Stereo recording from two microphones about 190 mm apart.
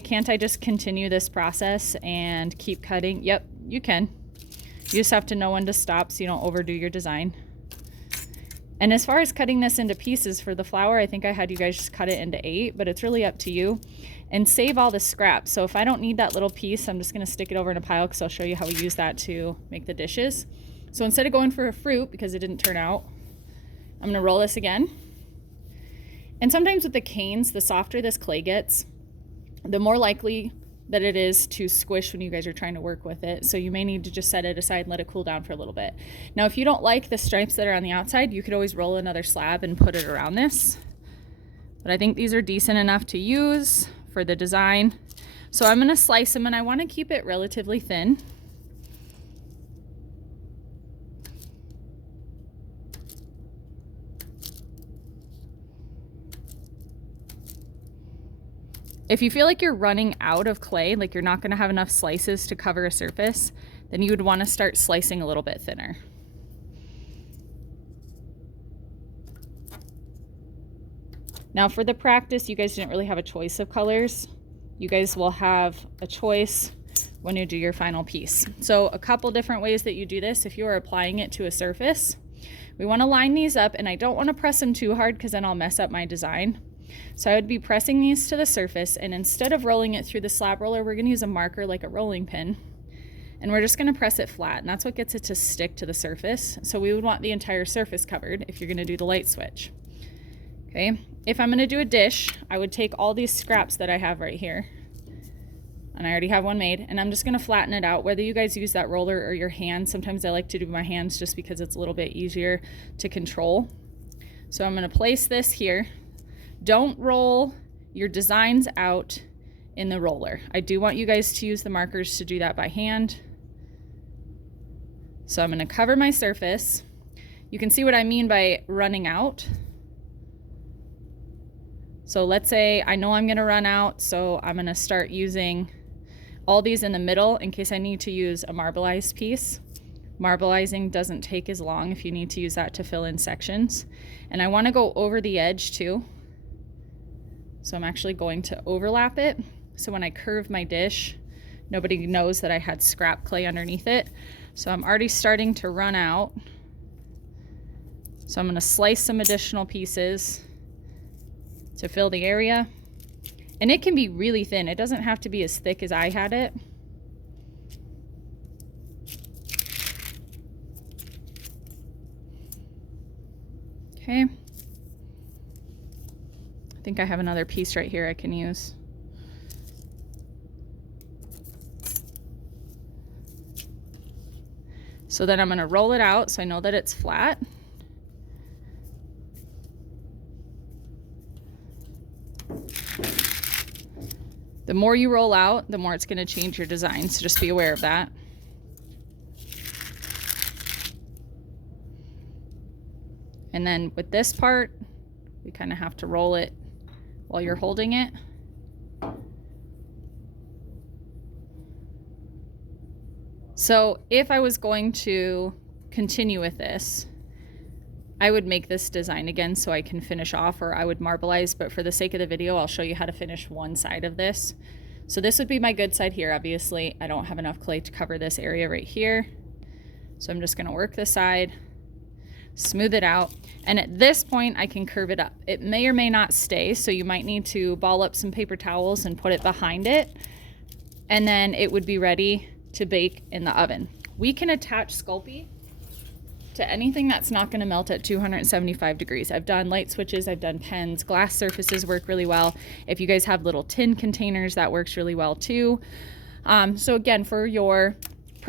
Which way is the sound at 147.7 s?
45° right (ahead or behind).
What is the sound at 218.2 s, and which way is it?
A woman's voice, 50° right (ahead or behind).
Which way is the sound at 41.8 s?
60° right (ahead or behind).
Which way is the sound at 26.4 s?
40° right (ahead or behind).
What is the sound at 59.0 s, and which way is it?
Speech, 55° right (ahead or behind).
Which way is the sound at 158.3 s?
50° right (ahead or behind).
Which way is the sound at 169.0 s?
5° right (ahead or behind).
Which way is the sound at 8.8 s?
40° right (ahead or behind).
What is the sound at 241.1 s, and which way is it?
Speech, 45° right (ahead or behind).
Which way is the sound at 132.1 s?
50° right (ahead or behind).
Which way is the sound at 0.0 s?
45° right (ahead or behind).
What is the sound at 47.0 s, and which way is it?
Speech, 45° right (ahead or behind).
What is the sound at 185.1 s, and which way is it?
Speech, 55° right (ahead or behind).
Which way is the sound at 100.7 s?
45° right (ahead or behind).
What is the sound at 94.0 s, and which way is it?
Speech, 45° right (ahead or behind).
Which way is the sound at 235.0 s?
45° right (ahead or behind).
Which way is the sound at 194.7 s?
55° right (ahead or behind).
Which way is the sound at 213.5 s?
50° right (ahead or behind).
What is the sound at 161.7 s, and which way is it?
Speech, 50° right (ahead or behind).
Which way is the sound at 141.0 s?
45° right (ahead or behind).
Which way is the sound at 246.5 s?
45° right (ahead or behind).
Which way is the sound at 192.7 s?
Centre (ahead or behind).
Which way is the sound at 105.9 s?
45° right (ahead or behind).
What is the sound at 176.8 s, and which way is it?
Speech, 55° right (ahead or behind).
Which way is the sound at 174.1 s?
55° right (ahead or behind).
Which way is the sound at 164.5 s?
50° right (ahead or behind).